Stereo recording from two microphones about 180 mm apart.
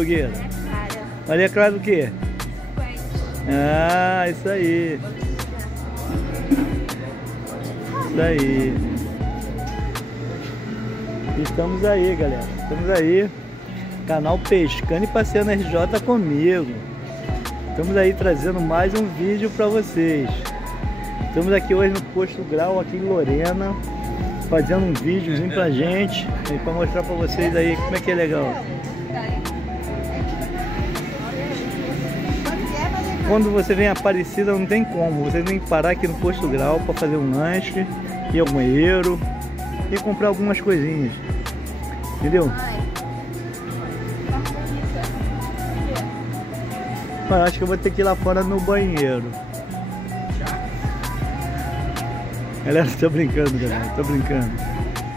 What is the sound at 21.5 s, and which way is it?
Speech, 10° left (ahead or behind).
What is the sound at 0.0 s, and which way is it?
Speech, 5° left (ahead or behind).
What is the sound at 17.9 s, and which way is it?
Speech, 5° left (ahead or behind).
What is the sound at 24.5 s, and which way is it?
Speech, 5° left (ahead or behind).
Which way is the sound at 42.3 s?
15° left (ahead or behind).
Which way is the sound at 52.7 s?
Centre (ahead or behind).